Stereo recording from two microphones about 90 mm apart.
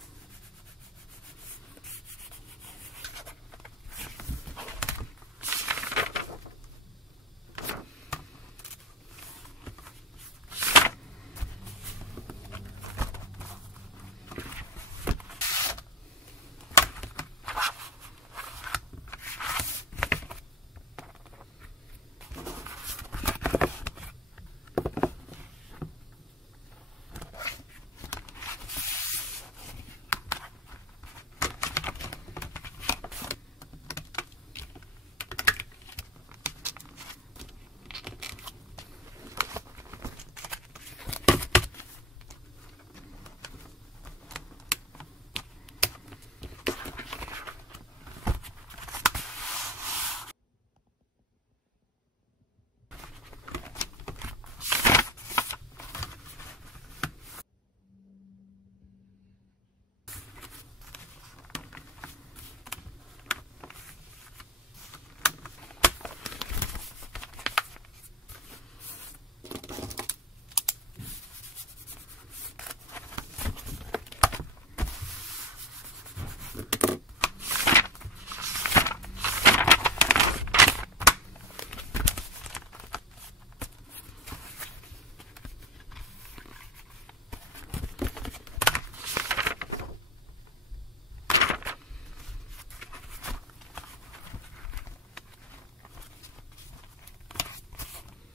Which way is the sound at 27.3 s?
40° left (ahead or behind).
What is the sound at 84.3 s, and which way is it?
Shuffle, centre (ahead or behind).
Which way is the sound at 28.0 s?
30° left (ahead or behind).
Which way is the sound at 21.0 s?
10° right (ahead or behind).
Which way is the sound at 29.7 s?
30° left (ahead or behind).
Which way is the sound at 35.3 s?
30° left (ahead or behind).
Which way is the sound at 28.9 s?
15° left (ahead or behind).